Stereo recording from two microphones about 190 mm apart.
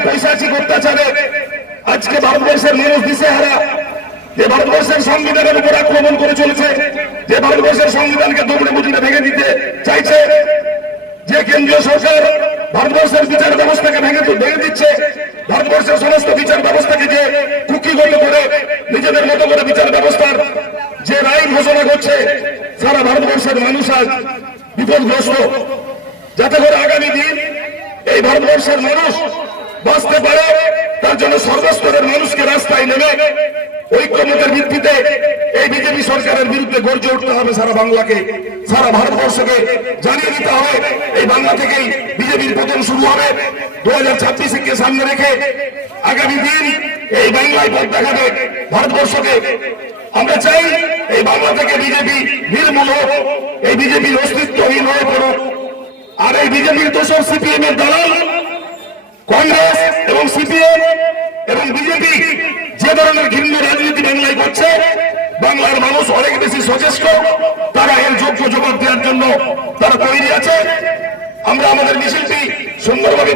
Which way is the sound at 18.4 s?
50° left (ahead or behind).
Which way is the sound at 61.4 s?
50° left (ahead or behind).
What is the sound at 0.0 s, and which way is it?
A man's voice, 50° left (ahead or behind).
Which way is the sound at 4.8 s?
45° left (ahead or behind).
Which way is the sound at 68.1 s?
45° left (ahead or behind).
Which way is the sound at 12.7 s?
45° left (ahead or behind).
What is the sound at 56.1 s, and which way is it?
Speech, 50° left (ahead or behind).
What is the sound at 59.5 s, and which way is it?
Music, 50° left (ahead or behind).